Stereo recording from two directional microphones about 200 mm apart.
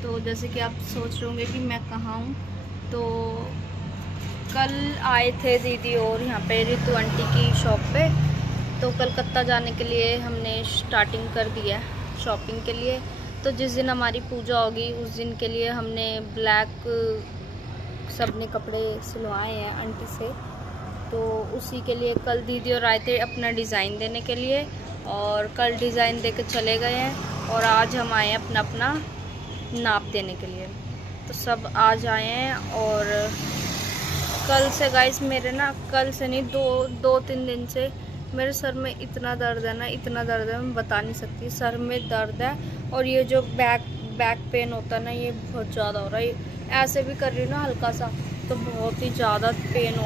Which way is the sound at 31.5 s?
10° left (ahead or behind).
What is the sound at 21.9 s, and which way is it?
Speech, 30° left (ahead or behind).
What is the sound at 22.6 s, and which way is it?
A woman's voice, 15° left (ahead or behind).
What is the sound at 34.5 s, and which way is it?
Speech, 10° left (ahead or behind).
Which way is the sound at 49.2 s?
10° left (ahead or behind).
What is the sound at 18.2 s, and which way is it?
Speech, 20° left (ahead or behind).